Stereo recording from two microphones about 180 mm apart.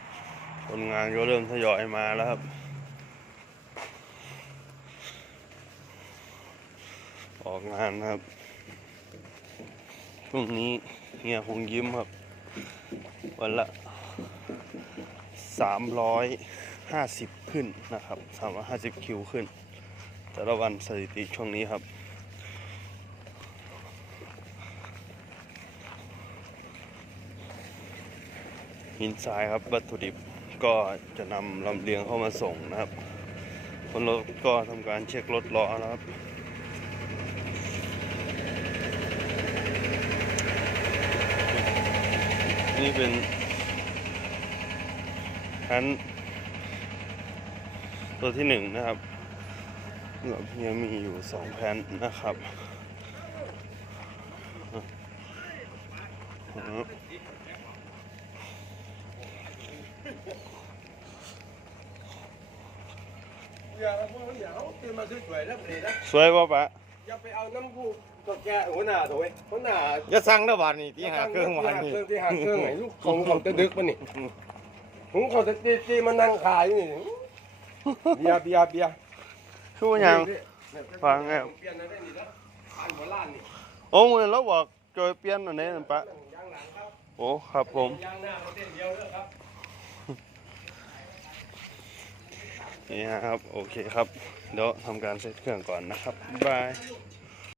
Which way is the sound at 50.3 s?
20° right (ahead or behind).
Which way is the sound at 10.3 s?
10° left (ahead or behind).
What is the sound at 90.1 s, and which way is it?
Speech, 5° right (ahead or behind).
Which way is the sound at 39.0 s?
40° left (ahead or behind).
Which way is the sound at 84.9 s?
15° right (ahead or behind).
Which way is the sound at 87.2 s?
15° right (ahead or behind).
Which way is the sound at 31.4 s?
10° right (ahead or behind).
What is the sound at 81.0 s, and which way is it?
Speech, 5° left (ahead or behind).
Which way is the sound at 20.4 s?
10° right (ahead or behind).